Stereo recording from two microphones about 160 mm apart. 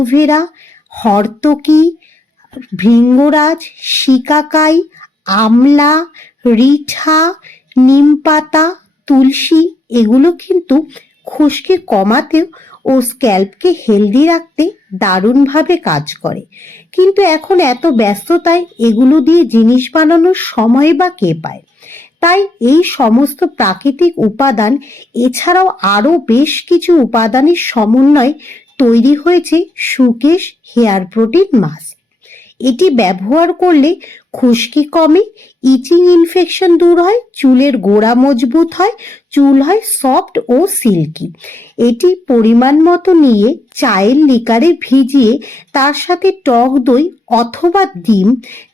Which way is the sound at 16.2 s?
15° left (ahead or behind).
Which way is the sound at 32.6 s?
15° left (ahead or behind).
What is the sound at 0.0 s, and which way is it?
Speech, 15° left (ahead or behind).